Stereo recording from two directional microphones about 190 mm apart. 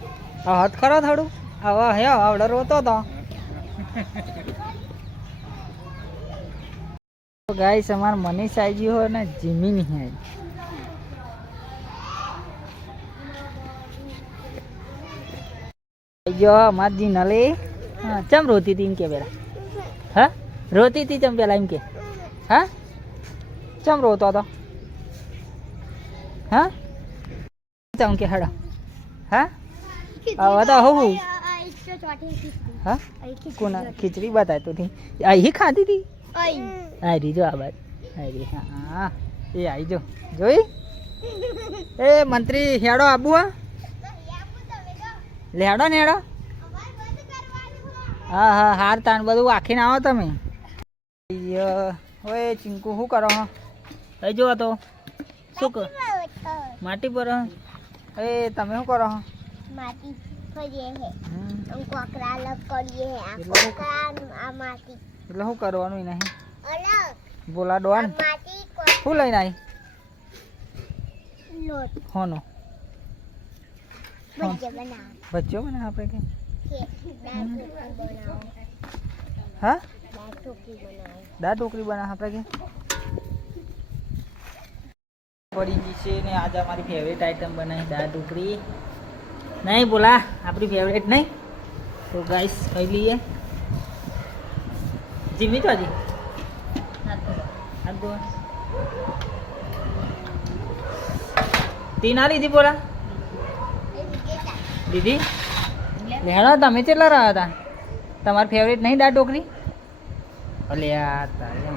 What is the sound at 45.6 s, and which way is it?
Speech, 5° right (ahead or behind).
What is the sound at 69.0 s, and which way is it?
Speech, centre (ahead or behind).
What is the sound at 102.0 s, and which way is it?
A woman's voice, 5° left (ahead or behind).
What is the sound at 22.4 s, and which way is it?
Speech, centre (ahead or behind).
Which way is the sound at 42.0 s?
10° right (ahead or behind).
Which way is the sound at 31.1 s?
45° right (ahead or behind).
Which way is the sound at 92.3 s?
25° left (ahead or behind).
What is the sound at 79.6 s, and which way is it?
Speech, centre (ahead or behind).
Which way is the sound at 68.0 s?
45° right (ahead or behind).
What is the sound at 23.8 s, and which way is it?
A woman's voice, 5° right (ahead or behind).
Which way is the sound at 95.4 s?
5° left (ahead or behind).